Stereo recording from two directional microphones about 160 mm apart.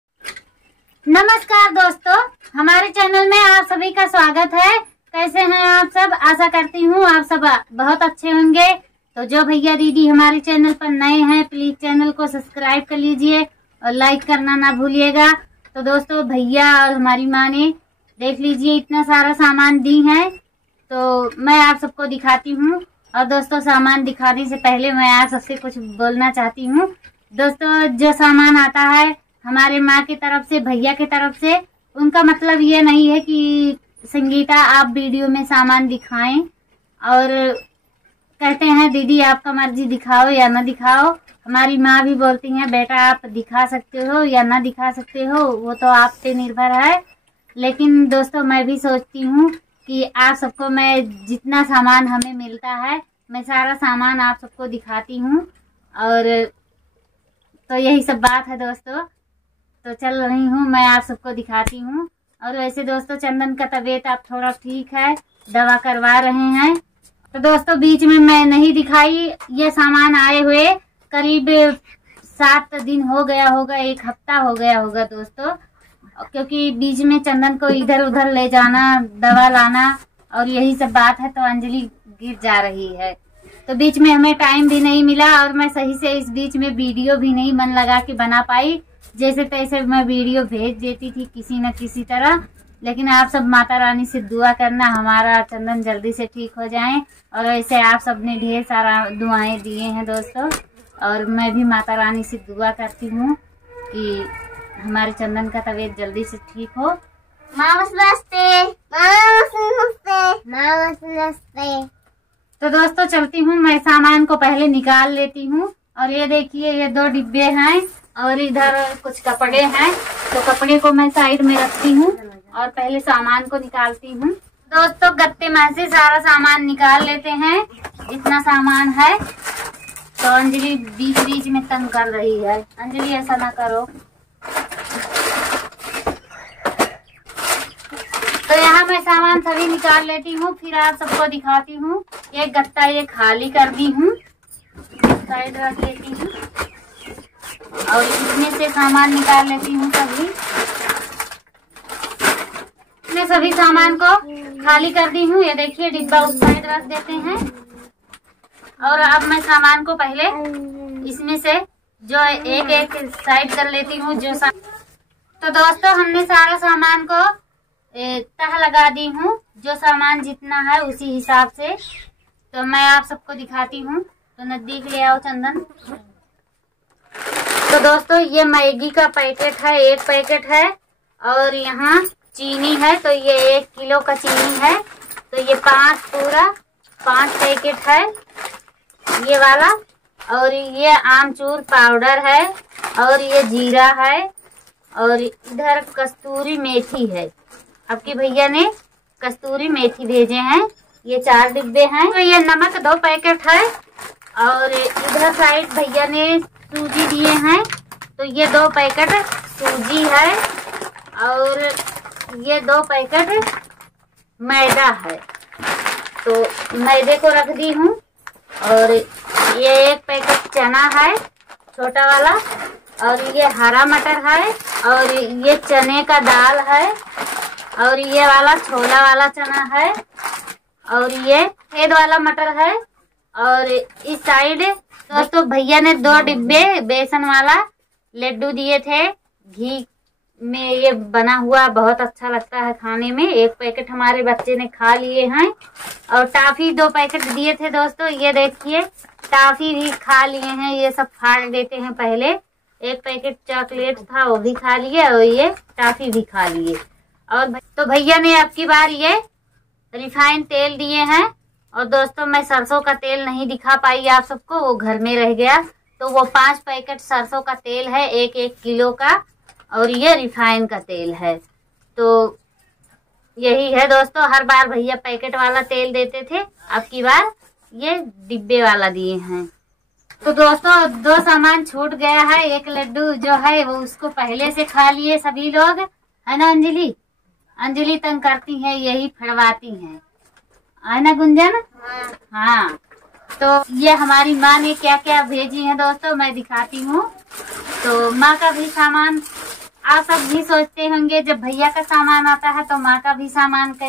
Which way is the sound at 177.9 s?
20° left (ahead or behind).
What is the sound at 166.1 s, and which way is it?
Child singing, 5° right (ahead or behind).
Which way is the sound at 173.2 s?
Centre (ahead or behind).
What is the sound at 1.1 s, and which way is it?
A child's voice, 10° left (ahead or behind).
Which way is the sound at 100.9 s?
15° left (ahead or behind).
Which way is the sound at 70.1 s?
10° left (ahead or behind).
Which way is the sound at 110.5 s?
20° left (ahead or behind).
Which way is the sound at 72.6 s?
10° left (ahead or behind).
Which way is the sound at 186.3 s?
15° left (ahead or behind).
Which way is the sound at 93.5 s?
10° left (ahead or behind).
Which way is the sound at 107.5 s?
5° right (ahead or behind).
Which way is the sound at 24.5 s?
10° left (ahead or behind).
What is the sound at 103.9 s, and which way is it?
A woman's voice, 10° left (ahead or behind).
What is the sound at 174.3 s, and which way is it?
Speech, 5° right (ahead or behind).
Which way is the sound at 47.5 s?
10° left (ahead or behind).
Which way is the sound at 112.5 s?
15° left (ahead or behind).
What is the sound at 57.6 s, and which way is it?
A woman's voice, 10° left (ahead or behind).